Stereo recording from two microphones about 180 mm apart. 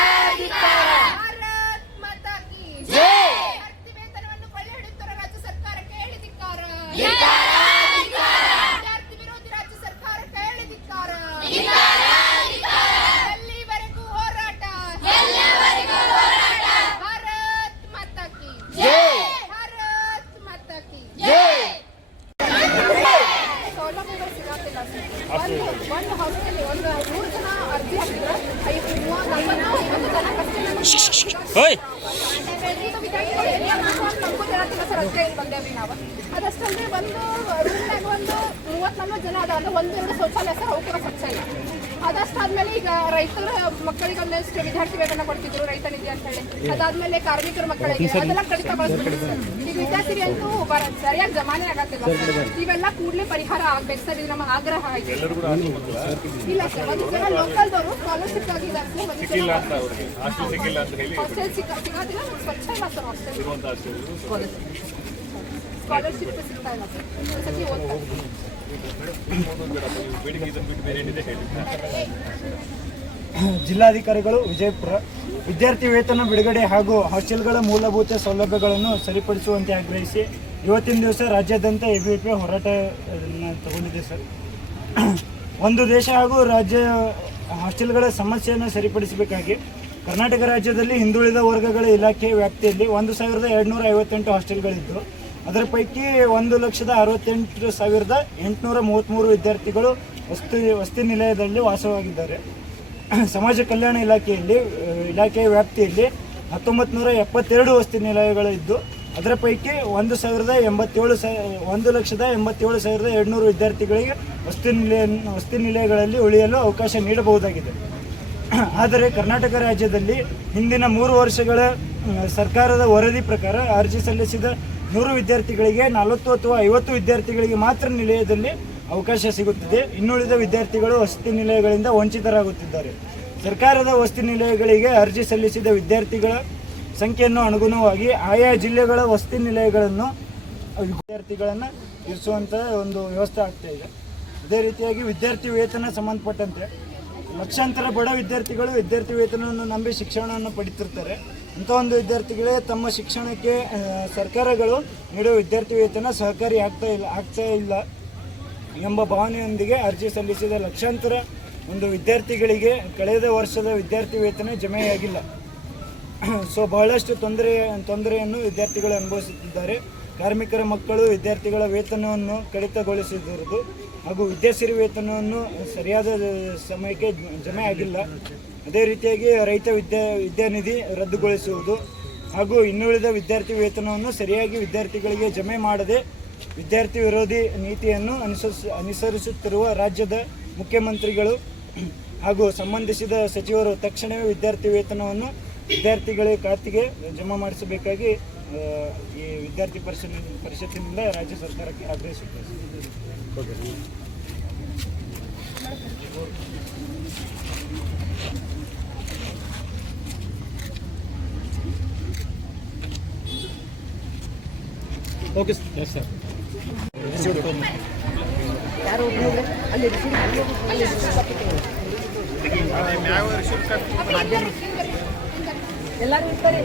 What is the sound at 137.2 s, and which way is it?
Speech, 35° left (ahead or behind).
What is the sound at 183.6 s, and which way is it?
Speech, 45° left (ahead or behind).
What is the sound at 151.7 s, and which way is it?
A man's voice, 30° left (ahead or behind).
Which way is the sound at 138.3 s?
20° left (ahead or behind).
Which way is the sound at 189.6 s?
45° left (ahead or behind).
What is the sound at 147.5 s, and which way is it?
A man's voice, 25° left (ahead or behind).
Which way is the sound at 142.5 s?
25° left (ahead or behind).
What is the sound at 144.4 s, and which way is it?
A man's voice, 25° left (ahead or behind).